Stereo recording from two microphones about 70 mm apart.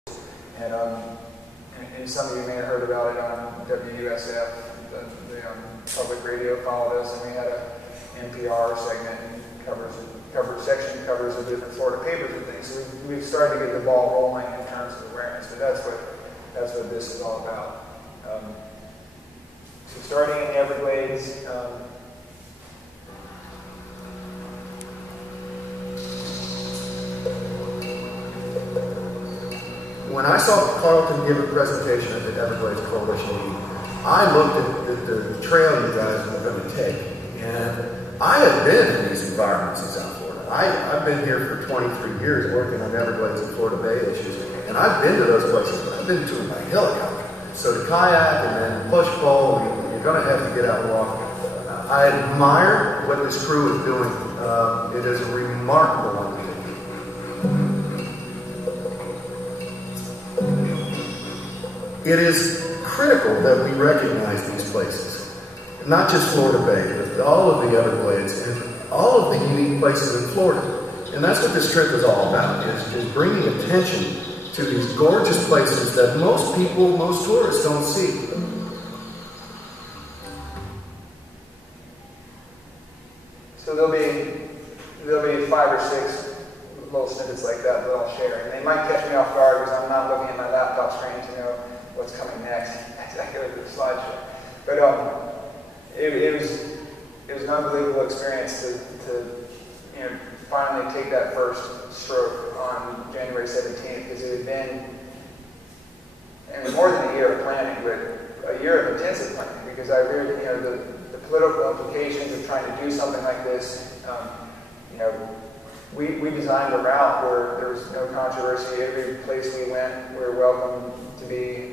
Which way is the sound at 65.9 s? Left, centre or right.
Left.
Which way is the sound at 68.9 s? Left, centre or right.
Left.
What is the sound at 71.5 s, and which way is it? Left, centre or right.
Speech, left.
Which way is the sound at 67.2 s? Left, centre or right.
Left.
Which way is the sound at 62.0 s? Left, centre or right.
Left.